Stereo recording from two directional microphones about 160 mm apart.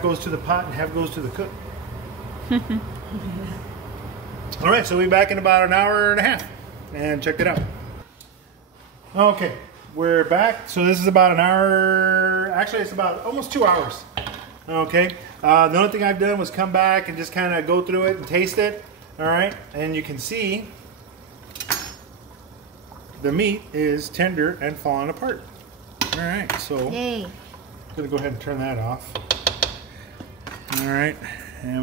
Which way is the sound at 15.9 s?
60° right (ahead or behind).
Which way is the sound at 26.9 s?
5° right (ahead or behind).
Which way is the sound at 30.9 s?
90° right.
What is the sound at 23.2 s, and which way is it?
Speech, 90° right.